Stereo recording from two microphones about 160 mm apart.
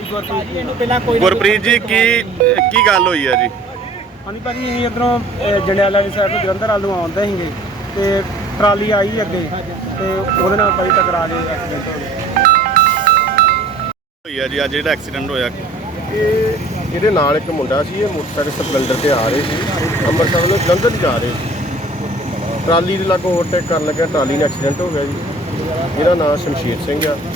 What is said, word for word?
ਗੁਰਪ੍ਰੀਤ ਜੀ ਕੀ ਕੀ ਗੱਲ ਹੋਈ ਹੈ ਜੀ? ਹਾਂਜੀ ਭਾਜੀ, ਅਸੀਂ ਇੱਧਰੋਂ ਜੰਡਿਆਲਾ ਵਾਲੀ ਸਾਈਡ ਤੋਂ ਜਲੰਧਰ ਵੱਲ ਨੂੰ ਆਉਂਦੇ ਸੀਗੇ ਤੇ ਟਰਾਲੀ ਆਈ ਅੱਗੇ ਤੇ ਉਹਦੇ ਨਾਲ ਭਾਜੀ ਟਕਰਾ ਗਏ, ਐਕਸੀਡੈਂਟ ਹੋ ਗਿਆ ਹੋਈ ਹੈ ਜੀ। ਅੱਜ ਜਿਹੜਾ ਐਕਸੀਡੈਂਟ ਹੋਇਆ ਇਹ ਇਹਦੇ ਨਾਲ ਇੱਕ ਮੁੰਡਾ ਸੀ, ਇਹ ਮੋਟਰਸਾਈਕਲ ਸਪਲੈਂਡਰ ਤੇ ਆ ਰਹੇ ਸੀ, ਅੰਮ੍ਰਿਤਸਰ ਵੱਲੋਂ ਜਲੰਧਰ ਜਾ ਰਹੇ ਸੀ। ਟਰਾਲੀ ਦੇ ਲਾਗੋਂ ਓਵਰਟੇਕ ਕਰਨ ਲੱਗਿਆ, ਟਰਾਲੀ ਨਾਲ ਐਕਸੀਡੈਂਟ ਹੋ ਗਿਆ ਜੀ। ਇਹਦਾ ਨਾਮ ਸ਼ਮਸ਼ੀਰ ਸਿੰਘ ਆ।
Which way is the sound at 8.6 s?
25° left (ahead or behind).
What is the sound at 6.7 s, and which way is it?
Speech, 25° left (ahead or behind).